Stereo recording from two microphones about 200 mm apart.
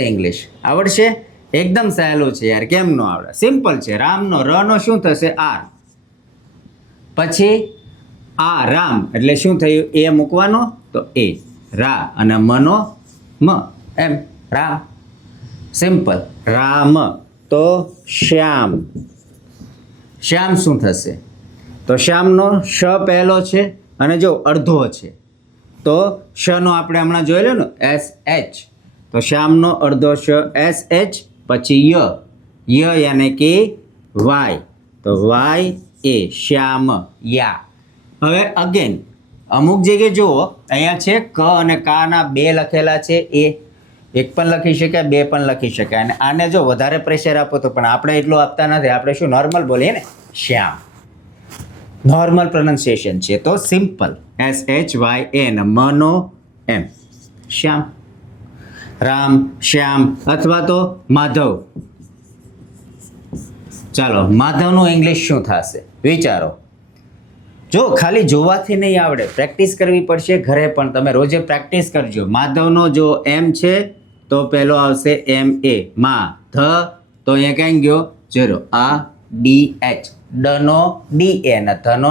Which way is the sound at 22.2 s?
10° left (ahead or behind).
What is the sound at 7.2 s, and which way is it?
Speech, 55° left (ahead or behind).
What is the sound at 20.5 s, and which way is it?
Speech, 55° left (ahead or behind).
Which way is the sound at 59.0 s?
40° left (ahead or behind).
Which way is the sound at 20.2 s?
55° left (ahead or behind).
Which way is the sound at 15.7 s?
50° left (ahead or behind).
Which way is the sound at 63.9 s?
50° left (ahead or behind).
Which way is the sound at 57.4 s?
45° left (ahead or behind).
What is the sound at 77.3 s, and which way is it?
Speech, 50° left (ahead or behind).